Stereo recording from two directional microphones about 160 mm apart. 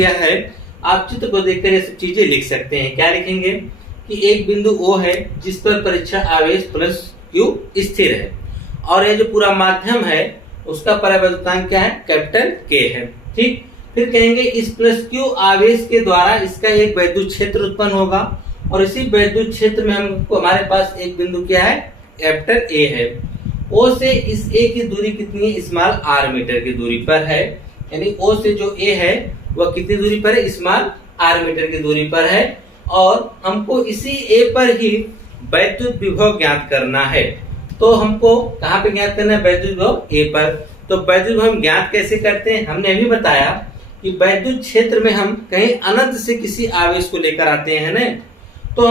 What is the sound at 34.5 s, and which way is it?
A man's voice, 10° left (ahead or behind).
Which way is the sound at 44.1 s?
25° left (ahead or behind).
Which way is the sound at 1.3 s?
25° left (ahead or behind).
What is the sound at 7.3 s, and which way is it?
A man's voice, 20° left (ahead or behind).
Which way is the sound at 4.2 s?
30° left (ahead or behind).